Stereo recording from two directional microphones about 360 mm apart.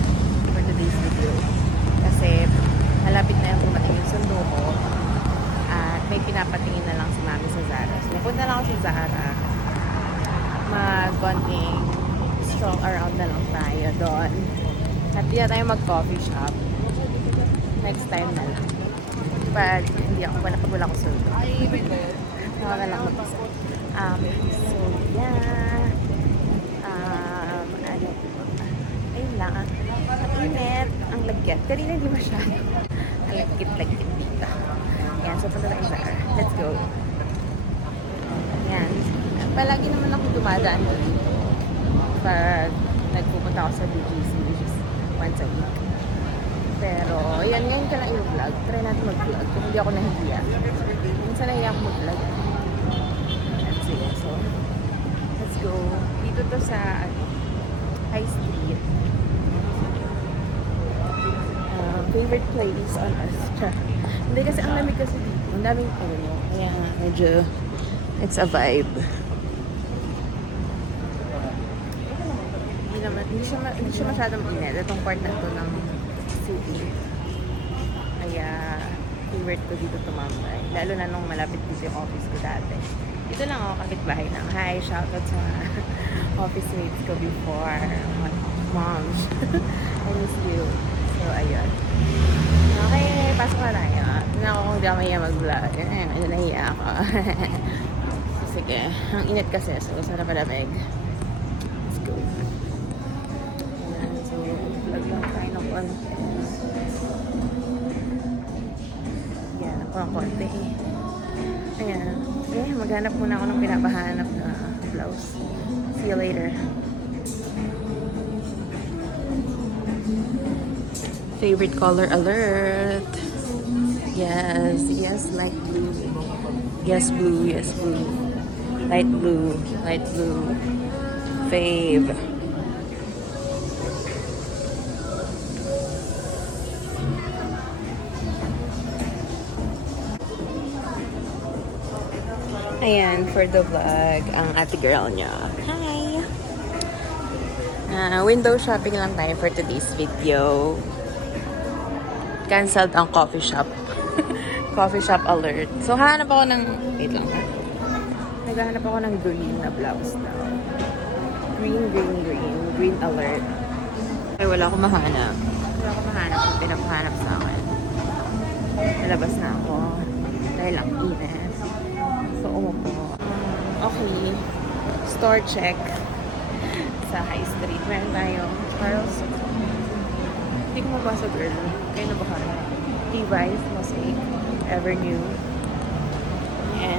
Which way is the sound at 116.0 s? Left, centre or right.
Centre.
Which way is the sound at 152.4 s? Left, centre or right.
Centre.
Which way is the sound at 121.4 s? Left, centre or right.
Centre.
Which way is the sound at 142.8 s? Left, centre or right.
Left.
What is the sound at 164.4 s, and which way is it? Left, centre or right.
Vehicle, centre.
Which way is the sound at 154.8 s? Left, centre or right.
Centre.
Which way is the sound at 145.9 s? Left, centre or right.
Centre.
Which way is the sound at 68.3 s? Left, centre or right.
Centre.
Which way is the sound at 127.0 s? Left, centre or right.
Centre.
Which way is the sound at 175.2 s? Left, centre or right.
Centre.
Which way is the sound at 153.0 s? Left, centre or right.
Centre.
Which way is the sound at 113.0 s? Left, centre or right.
Centre.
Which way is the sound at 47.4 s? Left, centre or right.
Centre.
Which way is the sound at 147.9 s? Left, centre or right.
Centre.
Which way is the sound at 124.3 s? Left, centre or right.
Centre.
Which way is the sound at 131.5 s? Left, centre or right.
Centre.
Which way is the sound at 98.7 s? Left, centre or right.
Centre.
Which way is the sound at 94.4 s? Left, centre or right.
Centre.